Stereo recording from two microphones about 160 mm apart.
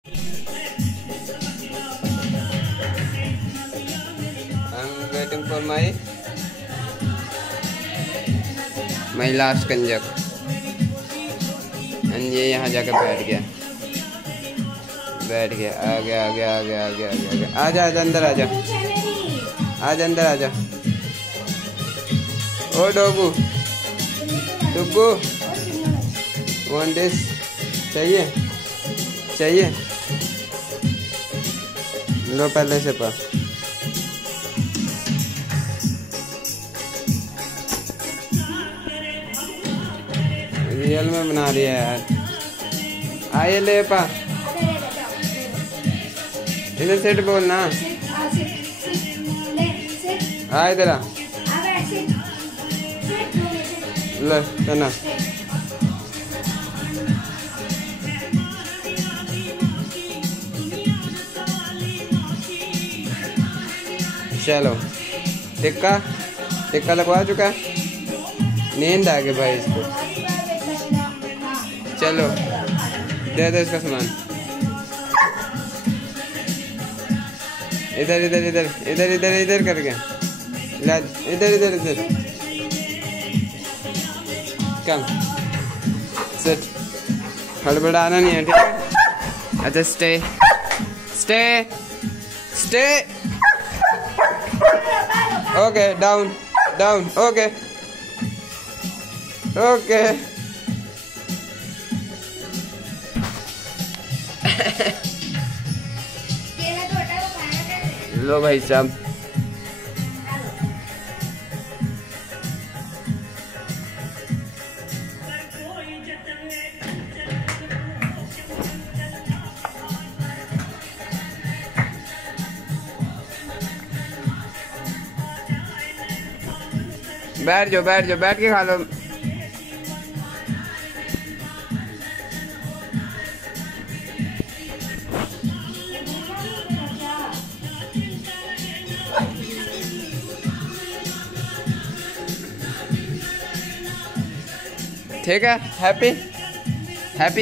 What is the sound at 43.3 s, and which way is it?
Music, 10° left (ahead or behind).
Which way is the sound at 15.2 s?
10° right (ahead or behind).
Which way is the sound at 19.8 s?
15° right (ahead or behind).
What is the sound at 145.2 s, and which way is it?
Speech, 5° right (ahead or behind).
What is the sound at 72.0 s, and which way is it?
Speech, 5° right (ahead or behind).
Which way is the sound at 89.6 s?
15° right (ahead or behind).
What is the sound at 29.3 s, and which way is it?
Speech, 10° right (ahead or behind).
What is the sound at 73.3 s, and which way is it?
Speech, 10° right (ahead or behind).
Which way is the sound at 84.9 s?
35° right (ahead or behind).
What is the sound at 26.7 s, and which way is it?
Speech, 20° right (ahead or behind).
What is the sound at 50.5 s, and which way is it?
Speech, 10° right (ahead or behind).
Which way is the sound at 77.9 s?
15° right (ahead or behind).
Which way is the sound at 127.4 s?
10° right (ahead or behind).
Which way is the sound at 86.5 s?
15° right (ahead or behind).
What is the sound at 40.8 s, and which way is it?
Speech, 10° left (ahead or behind).